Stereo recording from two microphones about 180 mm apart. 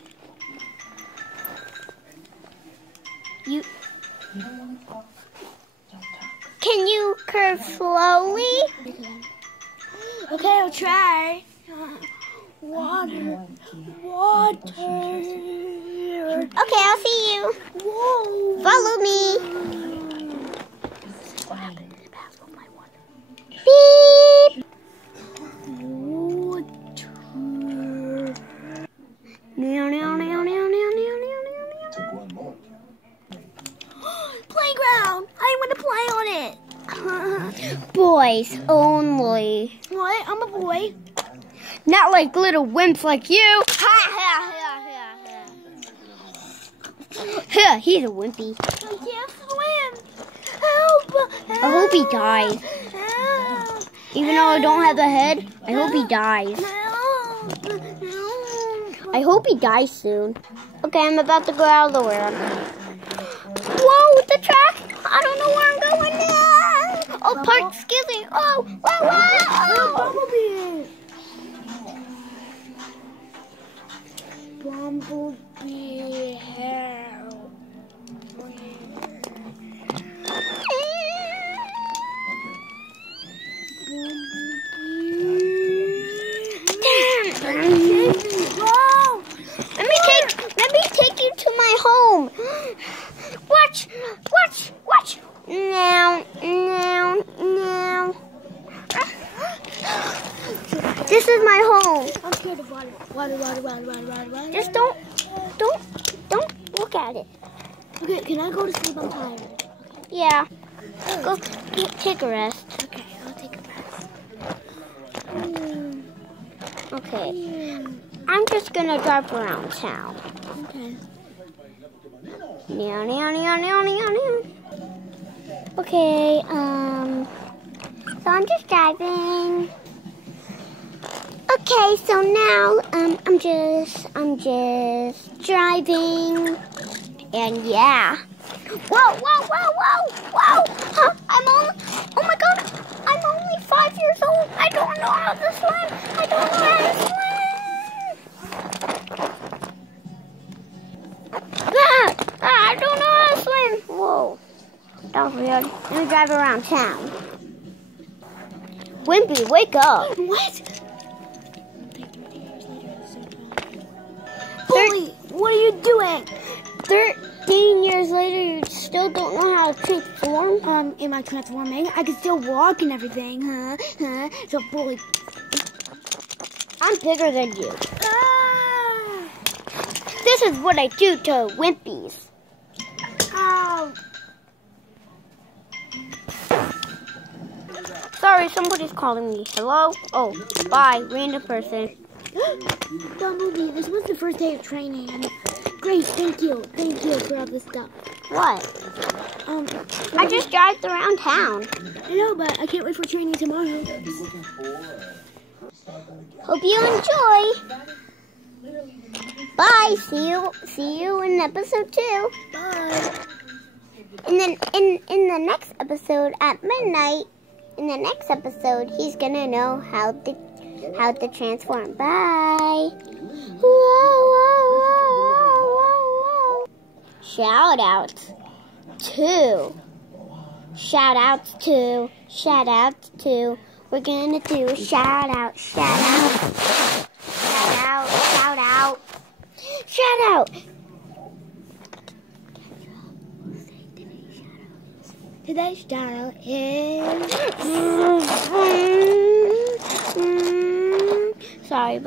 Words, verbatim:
You. You don't want to talk. Don't talk. Can you curve slowly? Okay, I'll try. Water. Water. Okay, I'll see you. Whoa. Follow me. What happened in the past with my water? Beep. Water. Now, now, now, now, now, now, now, now. Playground. I want to play on it. Boys only. What? I'm a boy. Not like little wimps like you. Ha ha ha ha ha. He's a wimpy. I can't swim. Help! Help. I hope he dies. Help. Even though I don't have a head, I hope he dies. Help. Help. I hope he dies soon. Okay, I'm about to go out of the world. Whoa, the track! I don't know where I'm going now. Oh, park, excuse me. Oh, whoa, whoa! Bumblebee. Bumblebee help. Damn! Whoa! Let me take let me take you to my home. Watch! Watch! Watch! Now, now, now. This is my home. I'm scared of water. Water, water, water, water, water, water. Just don't, don't, don't look at it. Okay, can I go to sleep? I'm tired. Okay. Yeah. Go take a rest. Okay, I'll take a rest. Mm. Okay. Mm. I'm just gonna drive around town. Okay. Meow, meow, meow, meow, meow, meow. Okay, um, so I'm just driving. Okay, so now um, I'm just, I'm just driving, and yeah. Whoa, whoa, whoa, whoa, whoa! Huh? I'm only, oh my God, I'm only five years old. I don't know how to swim. I don't know how to swim. Ah, ah, I don't know how to swim. Whoa, that was weird. Let me drive around town. Wimpy, wake up! What? Holy, what are you doing? Thirteen years later, you still don't know how to transform? Um, am I transforming? I can still walk and everything, huh? Huh? So, bully. I'm bigger than you. Ah. This is what I do to wimpies. Ow. Sorry, somebody's calling me. Hello? Oh, bye, random person. Bumblebee, this was the first day of training. And Grace, thank you. Thank you for all this stuff. What? Um, I just drive around town. I know, but I can't wait for training tomorrow. Hope you enjoy. Bye. See you. See you in episode two. Bye. And then in in the next episode at midnight. In the next episode, he's gonna know how to how to transform. Bye. Whoa, whoa, whoa, whoa, whoa. Shout outs to. Shout outs to. Shout outs to. We're gonna do a shout out. Shout out. Shout out. Shout out. Shout out. Today's shout out is. Sorry, but.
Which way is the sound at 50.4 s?
20° left (ahead or behind).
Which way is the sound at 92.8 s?
Centre (ahead or behind).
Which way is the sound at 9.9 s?
20° left (ahead or behind).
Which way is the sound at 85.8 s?
10° left (ahead or behind).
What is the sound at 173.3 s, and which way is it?
Speech, 50° left (ahead or behind).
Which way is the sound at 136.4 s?
25° left (ahead or behind).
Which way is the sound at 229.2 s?
20° right (ahead or behind).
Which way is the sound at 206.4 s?
25° right (ahead or behind).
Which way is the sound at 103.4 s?
25° left (ahead or behind).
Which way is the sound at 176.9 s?
10° left (ahead or behind).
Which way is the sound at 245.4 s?
40° left (ahead or behind).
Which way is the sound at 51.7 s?
Centre (ahead or behind).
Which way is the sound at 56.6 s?
10° left (ahead or behind).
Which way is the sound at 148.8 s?
5° left (ahead or behind).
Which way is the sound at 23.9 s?
5° right (ahead or behind).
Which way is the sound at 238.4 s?
20° right (ahead or behind).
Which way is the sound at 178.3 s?
45° left (ahead or behind).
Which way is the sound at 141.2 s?
20° left (ahead or behind).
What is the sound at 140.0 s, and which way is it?
A child's voice, 15° left (ahead or behind).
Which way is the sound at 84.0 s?
Centre (ahead or behind).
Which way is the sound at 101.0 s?
5° left (ahead or behind).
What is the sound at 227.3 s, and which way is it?
A child's voice, 30° right (ahead or behind).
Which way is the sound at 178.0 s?
35° left (ahead or behind).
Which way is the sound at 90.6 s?
15° left (ahead or behind).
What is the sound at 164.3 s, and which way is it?
Music, 15° left (ahead or behind).